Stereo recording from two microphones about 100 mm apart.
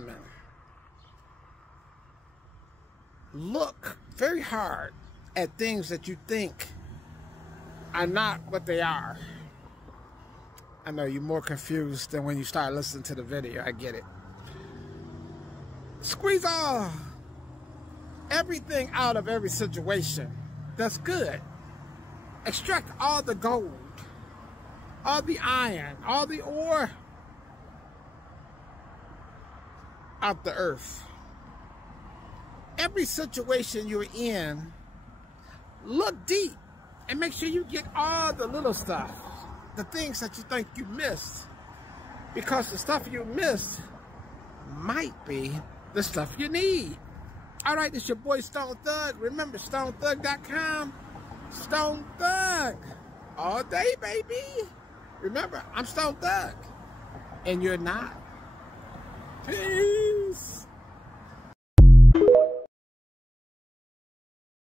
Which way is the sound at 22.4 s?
15° right (ahead or behind).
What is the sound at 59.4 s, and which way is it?
Speech, 20° left (ahead or behind).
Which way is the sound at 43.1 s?
10° right (ahead or behind).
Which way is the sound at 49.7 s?
5° right (ahead or behind).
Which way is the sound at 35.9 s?
10° right (ahead or behind).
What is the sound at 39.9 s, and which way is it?
Speech, centre (ahead or behind).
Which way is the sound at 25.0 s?
15° right (ahead or behind).